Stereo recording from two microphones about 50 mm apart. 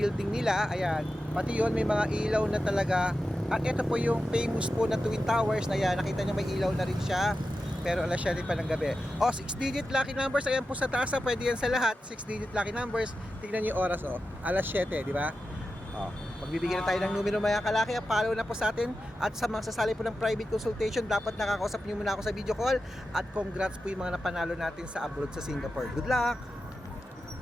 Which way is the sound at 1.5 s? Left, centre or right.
Right.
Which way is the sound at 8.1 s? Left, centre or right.
Right.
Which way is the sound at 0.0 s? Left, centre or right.
Centre.